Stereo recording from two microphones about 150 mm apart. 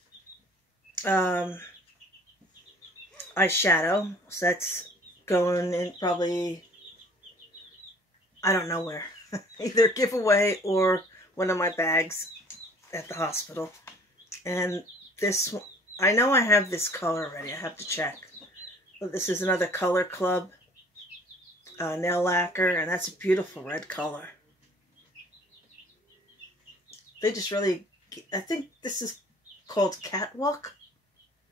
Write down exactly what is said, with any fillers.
um, eyeshadow. So that's going in probably, I don't know where. Either giveaway or one of my bags at the hospital. And this one, I know I have this color already. I have to check. But this is another Color Club uh, nail lacquer, and that's a beautiful red color. They just really, I think this is called Catwalk.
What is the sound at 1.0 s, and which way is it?
Speech, 15° left (ahead or behind).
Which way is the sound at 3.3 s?
15° left (ahead or behind).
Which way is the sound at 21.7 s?
20° left (ahead or behind).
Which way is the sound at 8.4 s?
20° left (ahead or behind).